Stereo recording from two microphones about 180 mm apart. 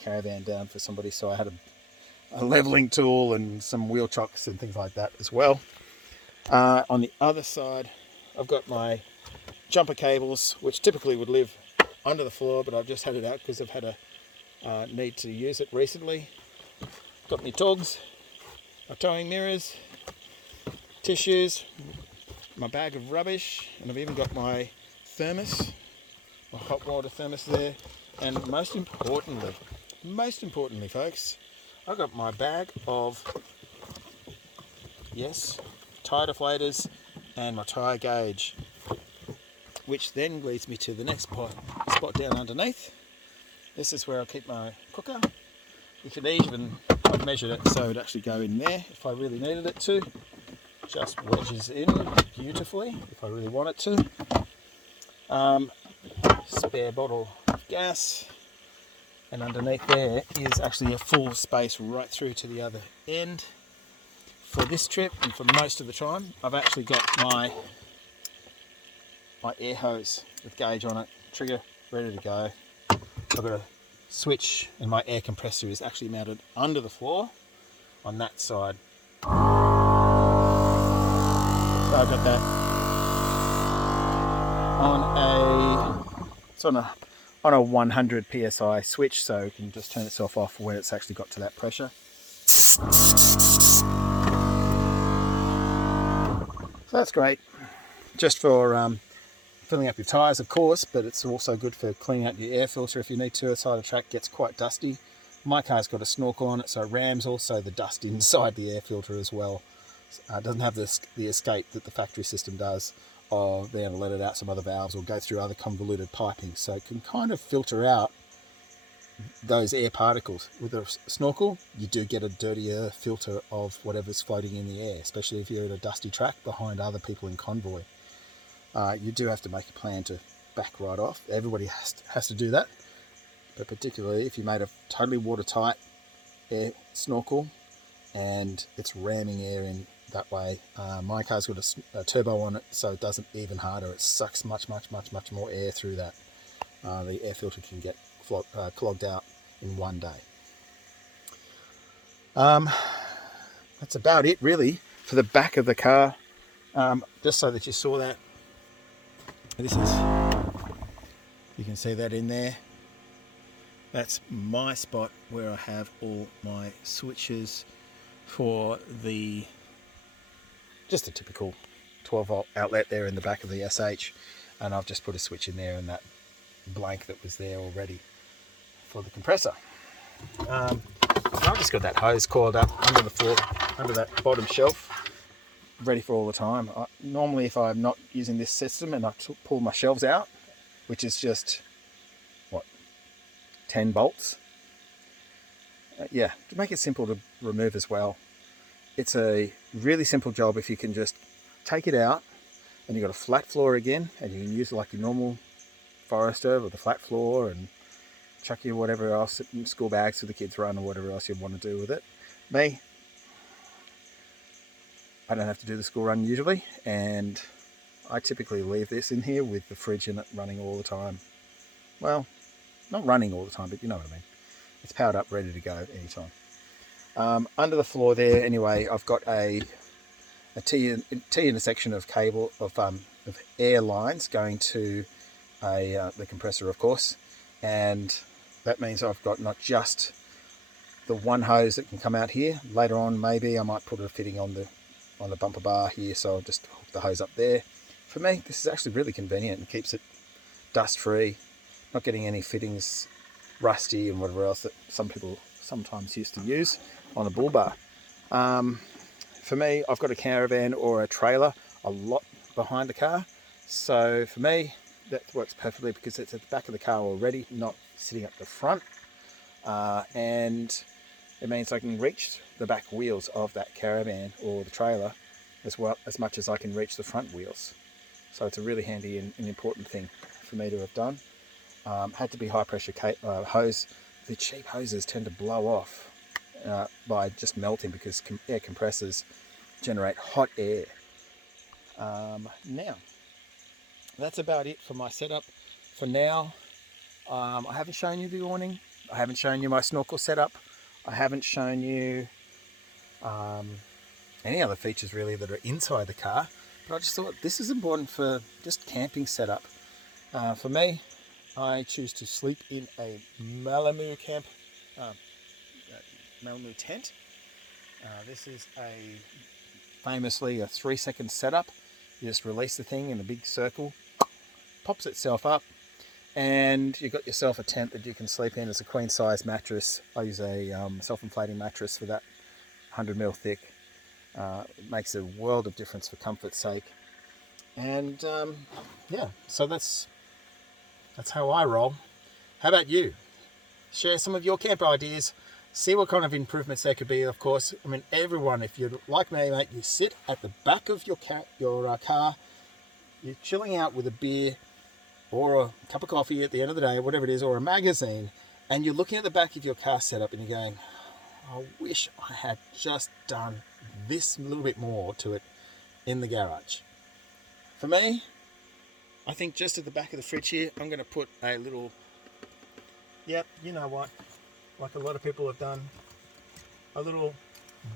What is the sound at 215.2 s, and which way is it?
Speech, 15° right (ahead or behind).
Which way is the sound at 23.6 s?
55° left (ahead or behind).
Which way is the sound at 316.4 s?
50° right (ahead or behind).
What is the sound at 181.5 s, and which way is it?
Speech, 20° left (ahead or behind).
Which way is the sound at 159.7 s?
5° right (ahead or behind).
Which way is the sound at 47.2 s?
30° left (ahead or behind).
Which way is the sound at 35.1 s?
35° left (ahead or behind).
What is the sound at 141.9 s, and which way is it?
Speech, 25° right (ahead or behind).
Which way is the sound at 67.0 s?
15° left (ahead or behind).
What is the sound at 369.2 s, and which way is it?
Speech, 45° right (ahead or behind).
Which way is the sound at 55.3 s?
30° left (ahead or behind).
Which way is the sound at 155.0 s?
5° left (ahead or behind).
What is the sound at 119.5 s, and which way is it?
Speech, 25° right (ahead or behind).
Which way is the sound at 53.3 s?
20° left (ahead or behind).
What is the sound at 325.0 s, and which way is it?
Speech, 20° right (ahead or behind).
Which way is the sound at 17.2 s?
40° left (ahead or behind).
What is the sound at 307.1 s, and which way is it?
Speech, 20° right (ahead or behind).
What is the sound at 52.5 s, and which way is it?
Speech, 35° left (ahead or behind).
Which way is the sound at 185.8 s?
15° right (ahead or behind).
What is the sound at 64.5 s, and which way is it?
Speech, 30° left (ahead or behind).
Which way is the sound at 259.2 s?
5° right (ahead or behind).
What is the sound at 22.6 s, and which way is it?
Speech, 55° left (ahead or behind).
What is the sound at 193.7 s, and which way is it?
Speech, 10° right (ahead or behind).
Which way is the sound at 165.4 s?
55° left (ahead or behind).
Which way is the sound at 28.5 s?
45° left (ahead or behind).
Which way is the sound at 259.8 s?
5° right (ahead or behind).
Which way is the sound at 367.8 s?
30° right (ahead or behind).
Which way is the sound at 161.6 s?
40° left (ahead or behind).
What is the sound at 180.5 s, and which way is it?
Speech, 5° left (ahead or behind).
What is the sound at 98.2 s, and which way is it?
Speech, centre (ahead or behind).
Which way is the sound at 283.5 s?
15° right (ahead or behind).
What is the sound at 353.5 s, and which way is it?
Speech, 25° right (ahead or behind).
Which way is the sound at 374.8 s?
25° right (ahead or behind).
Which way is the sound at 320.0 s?
20° right (ahead or behind).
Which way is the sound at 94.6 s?
20° right (ahead or behind).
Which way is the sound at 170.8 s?
35° left (ahead or behind).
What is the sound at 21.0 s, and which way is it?
Speech, 45° left (ahead or behind).